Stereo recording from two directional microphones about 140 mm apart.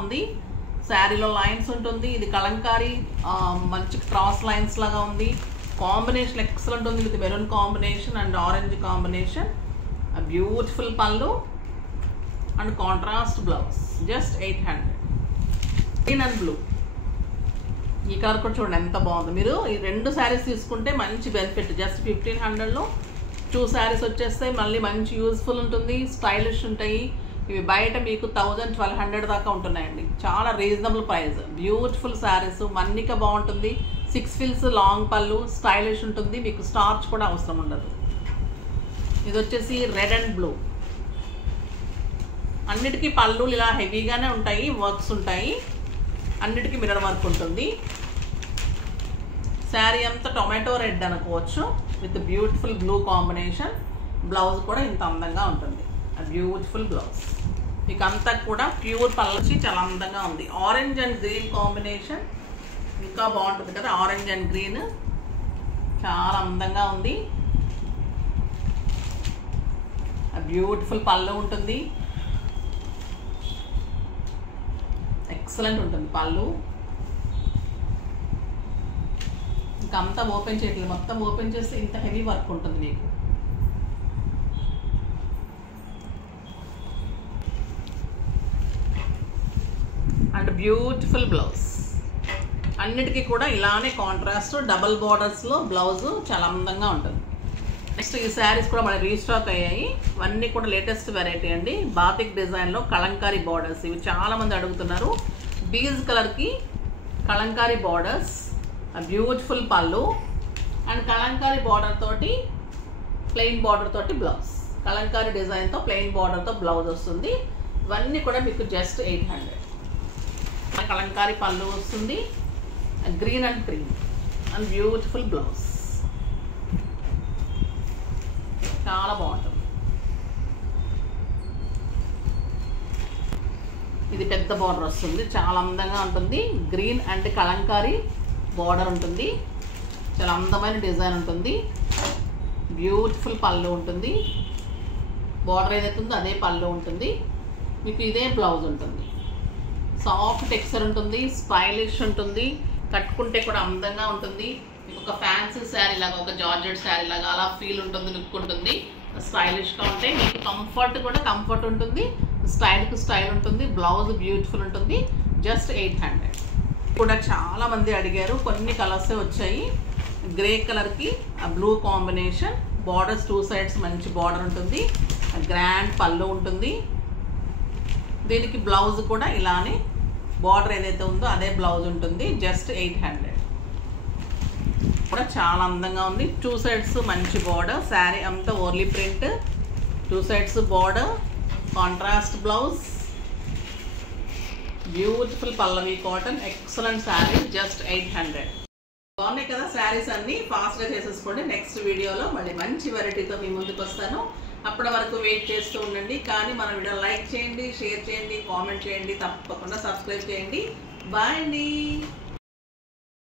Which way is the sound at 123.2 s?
10° left (ahead or behind).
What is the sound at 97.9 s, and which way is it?
A woman's voice, 5° left (ahead or behind).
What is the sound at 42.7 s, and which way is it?
Speech, centre (ahead or behind).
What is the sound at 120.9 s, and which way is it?
Speech, 10° left (ahead or behind).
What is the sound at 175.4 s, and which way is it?
Speech, centre (ahead or behind).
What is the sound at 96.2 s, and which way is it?
Speech, 45° left (ahead or behind).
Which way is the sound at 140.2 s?
20° left (ahead or behind).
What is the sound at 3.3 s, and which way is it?
A man's voice, centre (ahead or behind).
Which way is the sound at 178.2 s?
5° right (ahead or behind).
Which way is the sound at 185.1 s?
15° left (ahead or behind).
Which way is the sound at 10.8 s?
5° right (ahead or behind).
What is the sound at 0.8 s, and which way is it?
Speech, 10° right (ahead or behind).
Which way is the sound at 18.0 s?
Centre (ahead or behind).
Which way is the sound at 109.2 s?
15° left (ahead or behind).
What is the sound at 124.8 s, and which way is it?
Speech, 10° left (ahead or behind).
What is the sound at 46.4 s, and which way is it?
Speech, 5° left (ahead or behind).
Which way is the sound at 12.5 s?
Centre (ahead or behind).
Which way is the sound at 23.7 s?
Centre (ahead or behind).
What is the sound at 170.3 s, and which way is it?
Speech, centre (ahead or behind).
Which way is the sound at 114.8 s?
25° left (ahead or behind).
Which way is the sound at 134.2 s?
10° left (ahead or behind).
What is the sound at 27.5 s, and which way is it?
Speech, 5° left (ahead or behind).